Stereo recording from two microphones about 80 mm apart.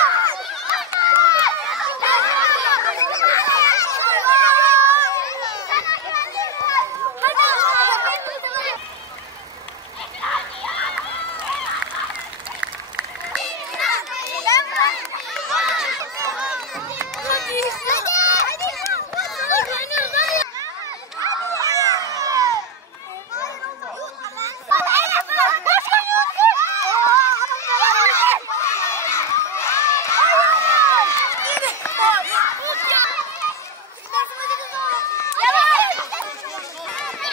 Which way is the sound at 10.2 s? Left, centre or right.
Centre.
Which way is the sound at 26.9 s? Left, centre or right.
Left.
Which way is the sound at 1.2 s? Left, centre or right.
Left.